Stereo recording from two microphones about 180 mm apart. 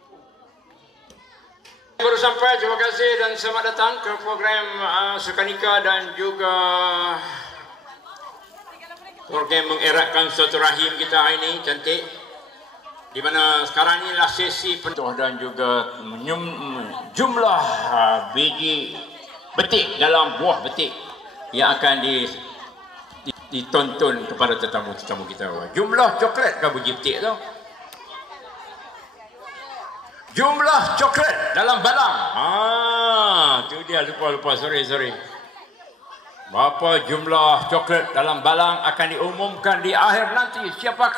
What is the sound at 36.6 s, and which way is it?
A man's voice, centre (ahead or behind).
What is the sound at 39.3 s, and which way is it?
A man's voice, centre (ahead or behind).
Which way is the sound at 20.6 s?
Centre (ahead or behind).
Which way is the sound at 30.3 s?
Centre (ahead or behind).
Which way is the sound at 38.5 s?
35° left (ahead or behind).